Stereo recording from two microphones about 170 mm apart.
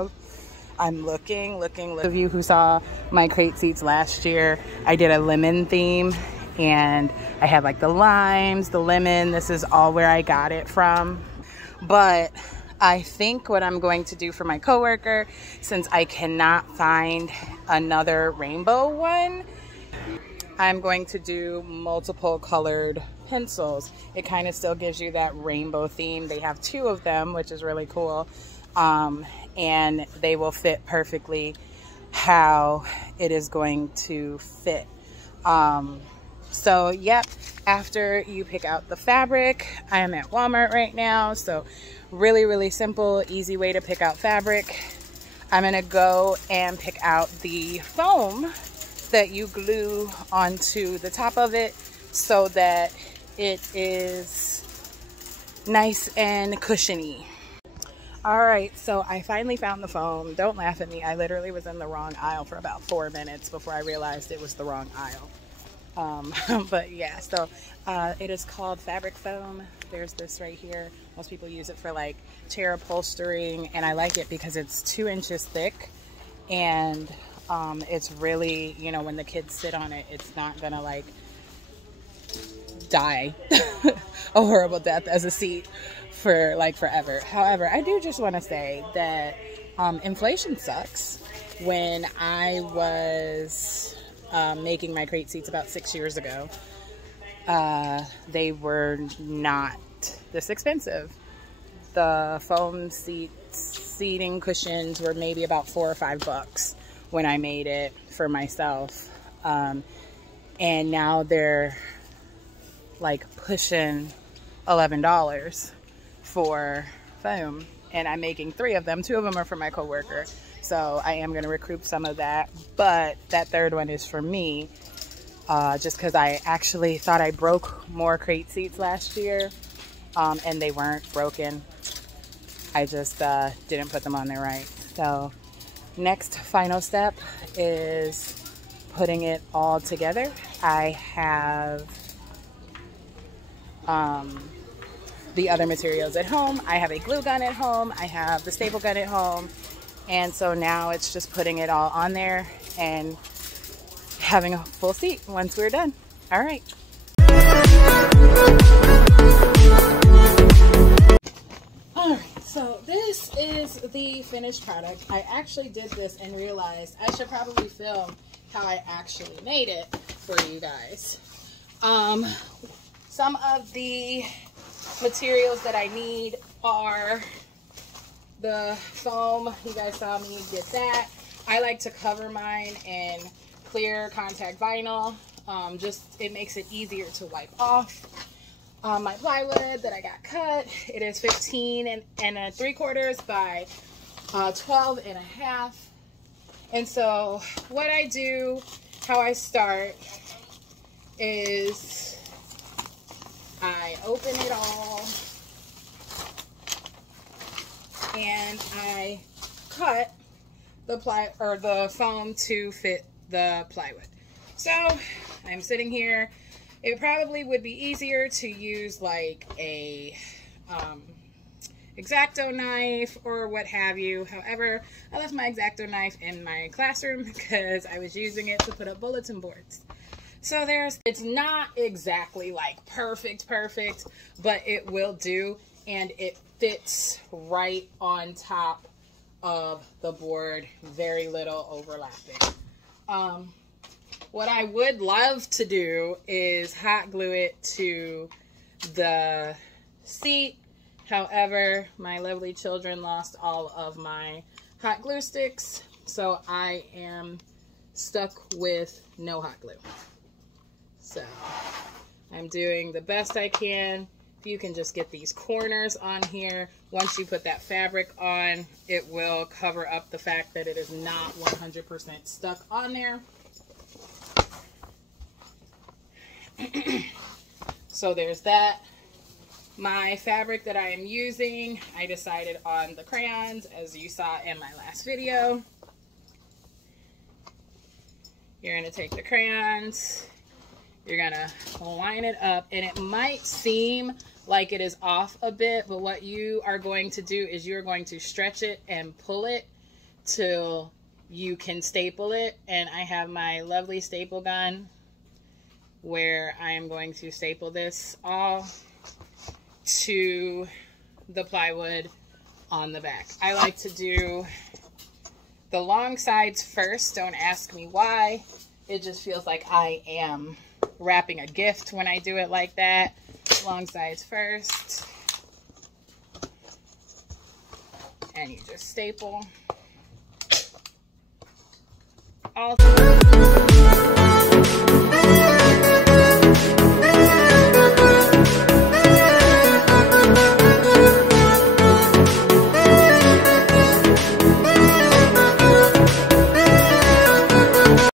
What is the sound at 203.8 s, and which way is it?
Speech, 20° right (ahead or behind).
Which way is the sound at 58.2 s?
15° right (ahead or behind).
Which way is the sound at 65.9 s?
5° right (ahead or behind).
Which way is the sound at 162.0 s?
20° right (ahead or behind).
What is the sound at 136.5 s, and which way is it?
Speech, 15° right (ahead or behind).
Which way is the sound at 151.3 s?
15° right (ahead or behind).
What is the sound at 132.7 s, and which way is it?
Speech, 15° right (ahead or behind).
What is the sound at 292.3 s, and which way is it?
Speech, 60° right (ahead or behind).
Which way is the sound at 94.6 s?
20° right (ahead or behind).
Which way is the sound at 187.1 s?
20° right (ahead or behind).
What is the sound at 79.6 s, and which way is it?
Speech, 35° right (ahead or behind).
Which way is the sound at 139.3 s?
15° right (ahead or behind).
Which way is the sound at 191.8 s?
50° left (ahead or behind).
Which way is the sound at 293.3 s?
20° right (ahead or behind).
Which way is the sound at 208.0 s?
15° right (ahead or behind).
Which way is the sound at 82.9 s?
20° right (ahead or behind).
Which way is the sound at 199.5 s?
20° right (ahead or behind).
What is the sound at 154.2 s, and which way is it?
Speech, 15° right (ahead or behind).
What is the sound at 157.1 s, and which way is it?
Music, centre (ahead or behind).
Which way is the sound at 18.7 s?
Centre (ahead or behind).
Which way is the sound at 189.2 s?
20° right (ahead or behind).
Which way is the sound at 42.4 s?
35° right (ahead or behind).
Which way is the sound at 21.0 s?
15° right (ahead or behind).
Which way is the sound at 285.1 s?
20° right (ahead or behind).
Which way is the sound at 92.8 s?
35° right (ahead or behind).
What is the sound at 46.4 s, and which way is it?
Speech, centre (ahead or behind).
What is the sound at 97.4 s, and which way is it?
Speech, 20° right (ahead or behind).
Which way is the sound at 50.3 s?
15° right (ahead or behind).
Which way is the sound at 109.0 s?
15° right (ahead or behind).